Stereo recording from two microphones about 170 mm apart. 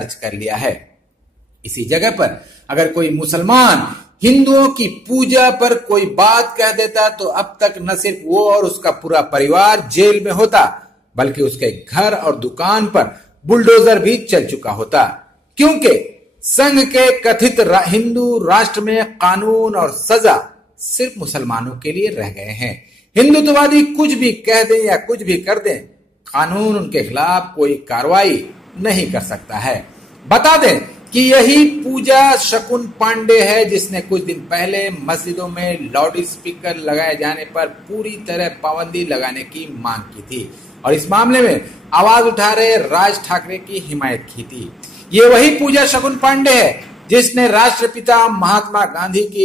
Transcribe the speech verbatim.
कर लिया है। इसी जगह पर अगर कोई मुसलमान हिंदुओं की पूजा पर कोई बात कह देता तो अब तक न सिर्फ वो और उसका पूरा परिवार जेल में होता, बल्कि उसके घर और दुकान पर बुलडोजर भी चल चुका होता, क्योंकि संघ के कथित रा, हिंदू राष्ट्र में कानून और सजा सिर्फ मुसलमानों के लिए रह गए हैं। हिंदुत्ववादी कुछ भी कह दें या कुछ भी कर दें, कानून उनके खिलाफ कोई कार्रवाई नहीं कर सकता है। बता दें कि यही पूजा शकुन पांडे है जिसने कुछ दिन पहले मस्जिदों में लाउड स्पीकर लगाए जाने पर पूरी तरह पाबंदी लगाने की मांग की थी और इस मामले में आवाज उठा रहे राज ठाकरे की हिमायत की थी। ये वही पूजा शकुन पांडे है जिसने राष्ट्रपिता महात्मा गांधी की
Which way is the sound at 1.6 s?
20° right (ahead or behind).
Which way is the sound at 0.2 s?
Centre (ahead or behind).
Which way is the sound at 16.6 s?
Centre (ahead or behind).